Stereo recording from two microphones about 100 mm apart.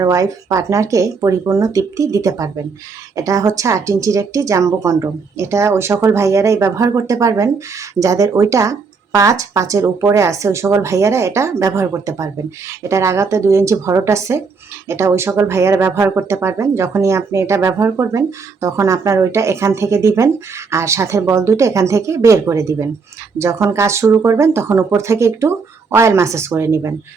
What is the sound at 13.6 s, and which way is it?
Speech, 30° right (ahead or behind).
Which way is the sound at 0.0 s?
35° right (ahead or behind).